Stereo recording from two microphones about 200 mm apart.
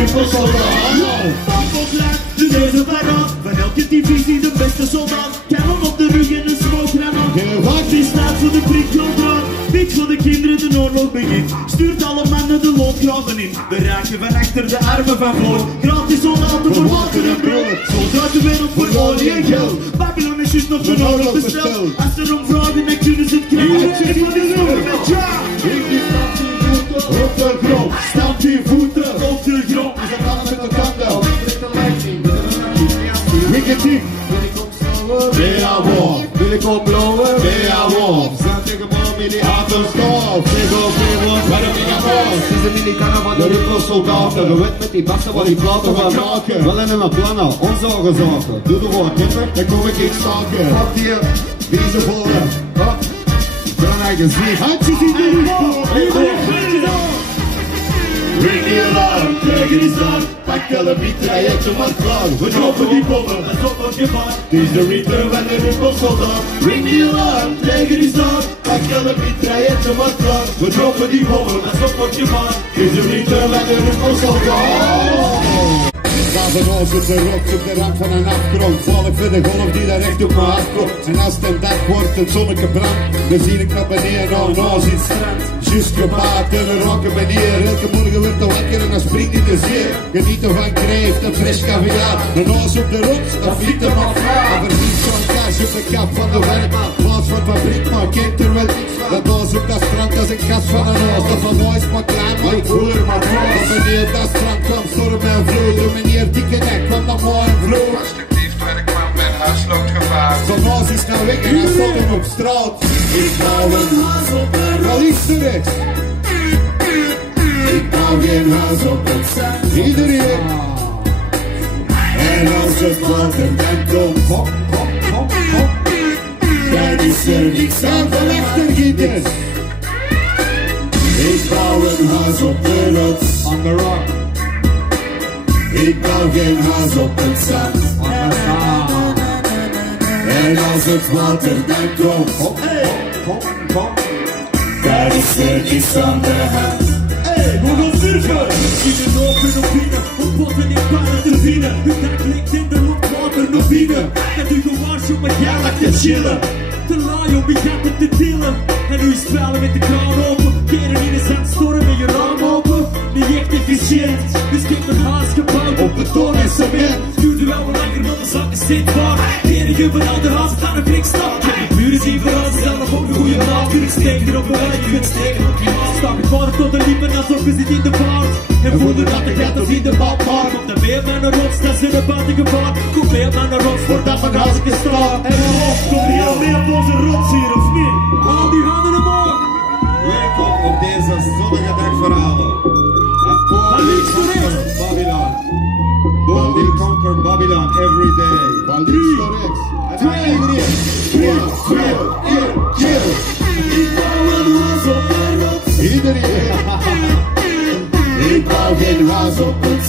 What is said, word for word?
voor soldaat. Pamflot, dus deze parad. Van elke divisie de beste soldaat. Kallen op de rug en een smokegranaat. Gewaagd is staat voor de prikkeldraad. Bid voor de kinderen de oorlog begint. Stuurt alle mannen de loopgraven in. We raken van achter de armen van voor. Gratis soldaten voor water en brood. Zo draait de wereld voor olie en geld. Babylon is juist nog een oorlog besteld. Als ze erom vragen dan kunnen ze het krijgen. Ik wil dit over met ja. Ik die staat die voeten op de grond. Staat die voeten op de grond. We zijn allemaal met elkaar wel. Wickedy. Wil ik opstaan? Weer aan wall. Wil ik opblouwen? Weer aan wall. Zet tegen me in die autostop. Zeg op wereld, waar heb ik aan vast? Ze zijn in die kannen van de rukkelsoldaten. We weten met die bassen waar die platen van maken. Wel in een plan al, onze zaken. Doe er gewoon timmer, dan kom ik iets zaken. Wat hier, deze voren. Hop. Van een eigen zicht. Handjes in de rug. Ring die alarm, krijgen is daar. Pak alle mitrailletten maar klaar. We droppen die bommen, en stoppen gevaar. Het is de return van de rukkelsoldaat. Ring die alarm, krijgen is daar. Pak alle mitrailletten maar klaar. We droppen die bommen, en stoppen gevaar. Het is de return van de rukkelsoldaat. Laten ons op de rok op de rand van een afgrond. Valk voor de golf die daar recht op me afkomt. En als het een dag wordt, het zonneke brandt, dan zie ik naar beneden aan ons in het strand. Just gebaat en een rokken meneer. Elke morgen wordt er wakker en dan springt niet te zeer. Genieten van kreeft en fresh caviar. Een oos op de rots, dat vliegt hem af. En verliefd zo'n kaas op de kap van de werkman. Plaats van fabriek, maar kent er wel niks van. Dat oos op dat strand als een kast van een oos. Dat van mooi is maar klein, maar ik voel er maar mooi. Dat meneer dat strand kwam storm en vloed. De meneer dikke nek kwam nog mooi en vloed. Alsjeblieft werk maar mijn huis loopt gevaar. Zo'n oos is nou weg en hij stond hem op straat. Ik bouw een huis op een rots. Wel iets te rechts. Ik bouw geen huis op het zand. Iedereen. En als het water dan komt, hop, hop, hop, hop, dan is er niks aan van achtergieters. Ik bouw een huis op de rots. On the rock. Ik bouw geen huis op het zand. On the sand. En als het water dan komt, hop, hop, hop, hop, dan is er niks aan de hand. Hey, we gaan surfen! In de Noord-Filipine, op botten in Paradisine. De dag ligt in de lucht, water naar binnen. En u gewaarschuwd met jou laat je chillen. Te laai om je gat op te tillen. En nu spelen met de kraan open. Keren in de zandstorm en je raam open. Niet echt efficiënt, dus ik heb een huis gebouwd op beton en cement. Duurde wel wat langer, want de zak is steeds waar. Het enige van al de huizen staan een flik staat. En de buren zien vooral zelf op een goede maat. Kun ik steken op een wijk, kun ik steken op klimaat. Sta ik vader tot de lippen alsof je zit in de vaart. En voelde dat de gat of in de badpaar. Komt dan mee op mijn rots, dat is een buiten gevaar. Kom mee op mijn rots, voordat mijn huis ik staat. En oh, kom je al mee op onze rots hier of niet? Al die handen omhoog. Welkom op deze zonnige dag verhalen. Van links naar rechts. Babylon. God will conquer Babylon every day. Van links naar rechts. Twee, drie. Kill, kill, kill, kill. Ik bouw een huis op de rots. Iedereen. Ik bouw geen huis op het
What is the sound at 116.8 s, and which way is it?
Music, 45° right (ahead or behind).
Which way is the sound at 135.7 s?
45° right (ahead or behind).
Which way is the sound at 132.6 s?
45° right (ahead or behind).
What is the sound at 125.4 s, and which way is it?
Music, 45° right (ahead or behind).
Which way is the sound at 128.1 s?
45° right (ahead or behind).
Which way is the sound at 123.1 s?
40° right (ahead or behind).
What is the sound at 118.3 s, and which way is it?
Music, 45° right (ahead or behind).